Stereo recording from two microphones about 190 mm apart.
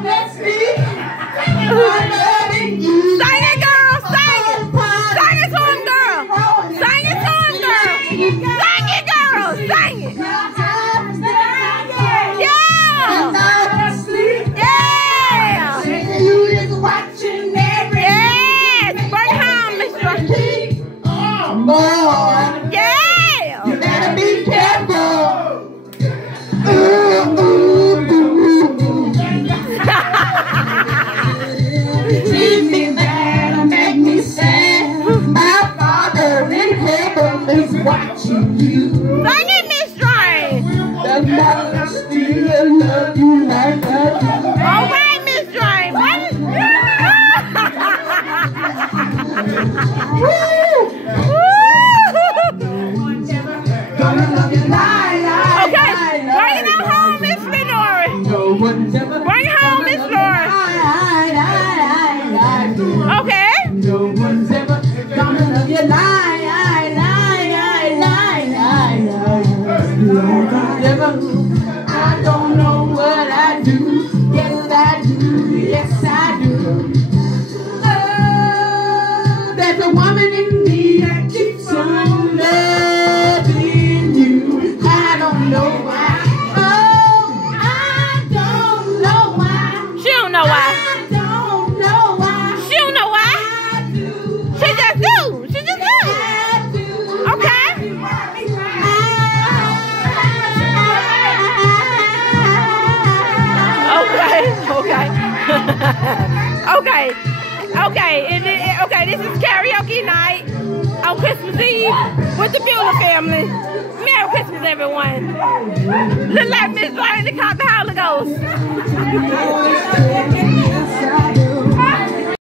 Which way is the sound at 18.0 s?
10° right (ahead or behind).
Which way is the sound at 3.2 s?
10° right (ahead or behind).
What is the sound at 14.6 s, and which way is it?
Music, 10° right (ahead or behind).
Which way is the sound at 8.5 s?
5° right (ahead or behind).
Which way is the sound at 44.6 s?
10° right (ahead or behind).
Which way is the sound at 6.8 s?
10° right (ahead or behind).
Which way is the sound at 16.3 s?
20° right (ahead or behind).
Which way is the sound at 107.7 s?
5° right (ahead or behind).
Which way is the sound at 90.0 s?
Centre (ahead or behind).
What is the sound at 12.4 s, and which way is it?
Music, 10° right (ahead or behind).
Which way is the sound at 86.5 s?
15° right (ahead or behind).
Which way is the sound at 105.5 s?
5° right (ahead or behind).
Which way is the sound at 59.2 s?
5° right (ahead or behind).